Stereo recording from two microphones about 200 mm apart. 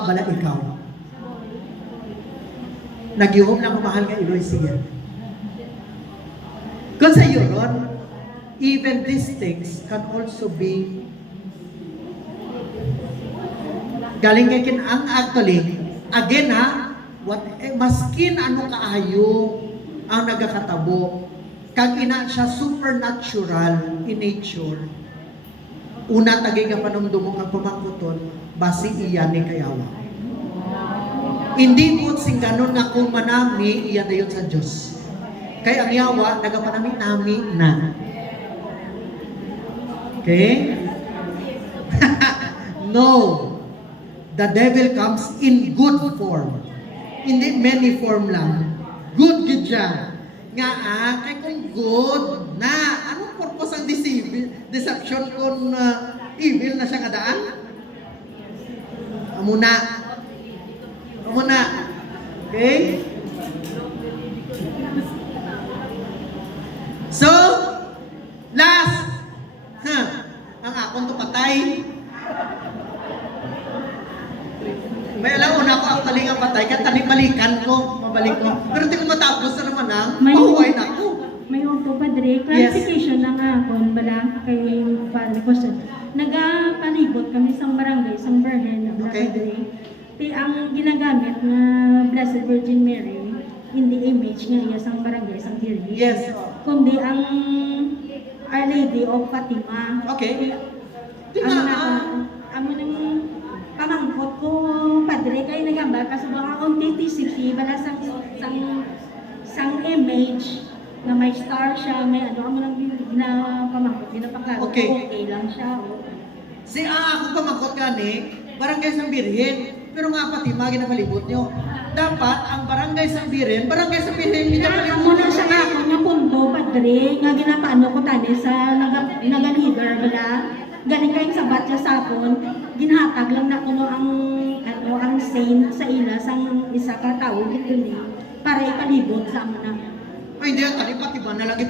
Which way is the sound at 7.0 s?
55° right (ahead or behind).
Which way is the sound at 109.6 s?
55° right (ahead or behind).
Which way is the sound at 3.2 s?
55° right (ahead or behind).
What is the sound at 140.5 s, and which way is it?
A woman's voice, 55° right (ahead or behind).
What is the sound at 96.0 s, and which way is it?
A man's voice, 55° right (ahead or behind).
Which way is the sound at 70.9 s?
55° right (ahead or behind).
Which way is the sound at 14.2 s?
55° right (ahead or behind).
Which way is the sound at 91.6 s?
55° right (ahead or behind).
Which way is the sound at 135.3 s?
55° right (ahead or behind).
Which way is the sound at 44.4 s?
55° right (ahead or behind).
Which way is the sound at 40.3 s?
55° right (ahead or behind).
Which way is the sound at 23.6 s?
55° right (ahead or behind).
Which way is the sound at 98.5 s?
55° right (ahead or behind).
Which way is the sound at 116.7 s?
55° right (ahead or behind).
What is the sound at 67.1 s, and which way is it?
A woman's voice, 55° right (ahead or behind).